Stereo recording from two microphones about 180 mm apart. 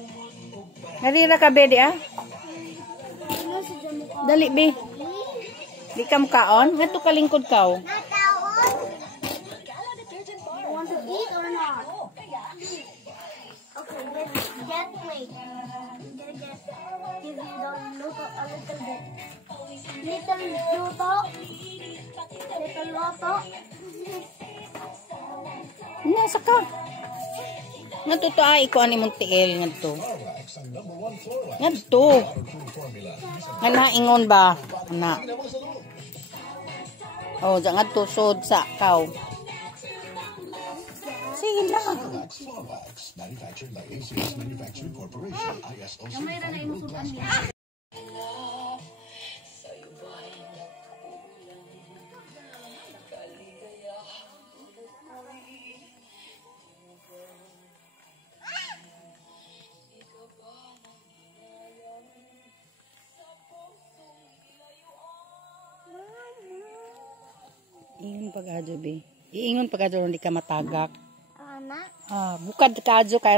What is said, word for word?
Dali ra ka be di ah. Dali be. Di kam kaon, ngadto ka lingkod ka. Want to eat or not? Okay, let's get plate. I'm gonna get give you the loto a little bit. Little loto. Little loto. Nasa ka. Ngadto ay ko ani mong tiil ngadto. Ngadto. Ngana ingon ba? Ana. Oh, jangan tusod sa kaw. Sige na. Manufactured by A C S Manufacturing Corporation, I S O certified world class. Ingon pag-adyo, be. Iingon pag-adyo, hindi ka matagak. Ana? Ah, bukad ka-adyo kaya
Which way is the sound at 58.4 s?
20° left (ahead or behind).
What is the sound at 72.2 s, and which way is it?
Speech, 30° right (ahead or behind).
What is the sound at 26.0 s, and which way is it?
Music, 30° left (ahead or behind).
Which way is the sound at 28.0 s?
35° left (ahead or behind).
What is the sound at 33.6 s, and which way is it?
Speech, 25° left (ahead or behind).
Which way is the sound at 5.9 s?
15° left (ahead or behind).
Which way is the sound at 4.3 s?
40° left (ahead or behind).